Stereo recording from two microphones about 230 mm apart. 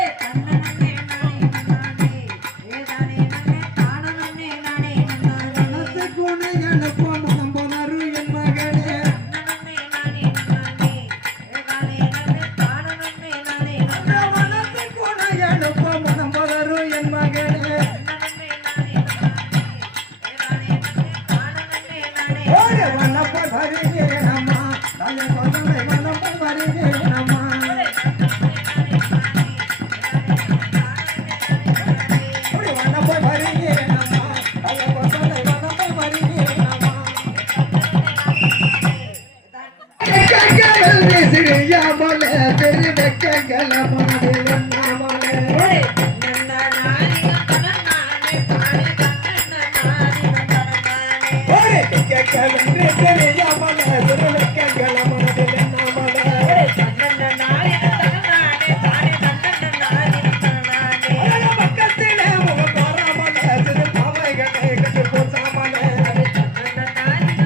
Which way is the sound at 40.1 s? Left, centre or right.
Right.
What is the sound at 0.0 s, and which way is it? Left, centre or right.
Music, right.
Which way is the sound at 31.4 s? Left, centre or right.
Right.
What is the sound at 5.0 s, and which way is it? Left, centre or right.
Music, right.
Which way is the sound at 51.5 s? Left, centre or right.
Right.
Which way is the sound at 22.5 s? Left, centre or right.
Right.